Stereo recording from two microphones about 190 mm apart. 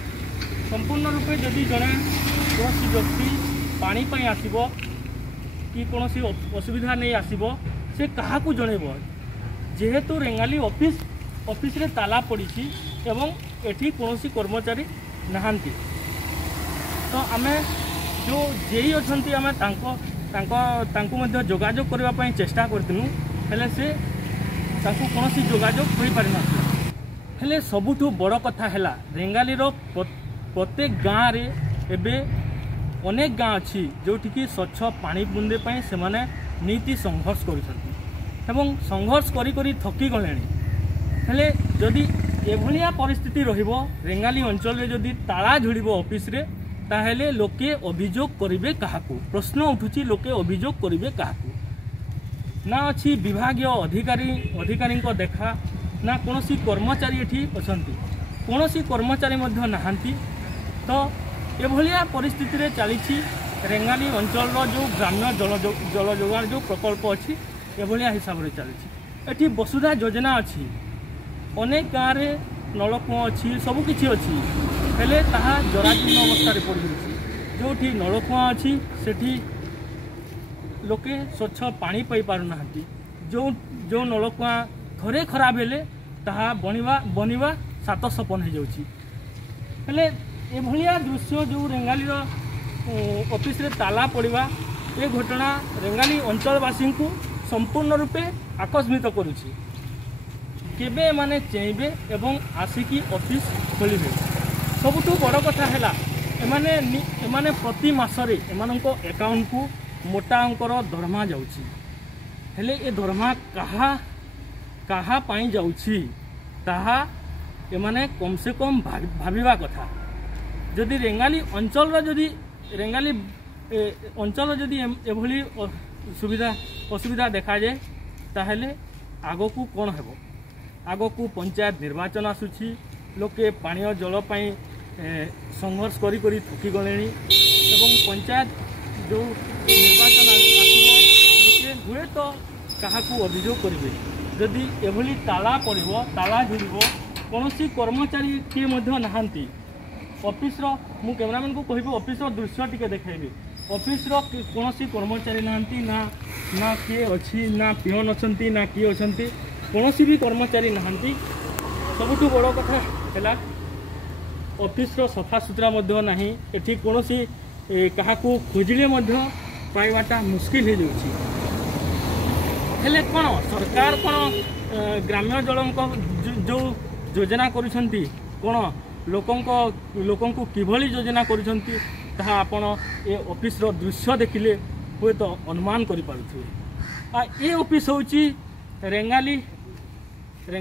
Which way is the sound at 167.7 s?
35° left (ahead or behind).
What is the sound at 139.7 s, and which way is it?
Speech, 55° left (ahead or behind).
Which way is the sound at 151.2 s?
5° left (ahead or behind).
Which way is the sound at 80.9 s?
5° right (ahead or behind).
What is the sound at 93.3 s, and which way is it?
Speech, 5° right (ahead or behind).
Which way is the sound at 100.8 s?
5° right (ahead or behind).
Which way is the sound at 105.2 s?
10° right (ahead or behind).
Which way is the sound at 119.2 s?
5° right (ahead or behind).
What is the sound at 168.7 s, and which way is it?
Speech, 55° left (ahead or behind).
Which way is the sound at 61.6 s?
5° right (ahead or behind).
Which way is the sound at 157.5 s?
55° left (ahead or behind).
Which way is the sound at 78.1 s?
5° right (ahead or behind).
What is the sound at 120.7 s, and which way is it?
Speech, 5° right (ahead or behind).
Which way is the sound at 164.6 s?
45° left (ahead or behind).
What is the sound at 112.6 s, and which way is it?
Speech, 5° right (ahead or behind).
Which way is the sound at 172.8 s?
5° left (ahead or behind).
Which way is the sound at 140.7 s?
35° left (ahead or behind).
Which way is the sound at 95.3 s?
5° right (ahead or behind).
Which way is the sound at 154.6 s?
15° left (ahead or behind).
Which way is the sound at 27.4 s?
5° right (ahead or behind).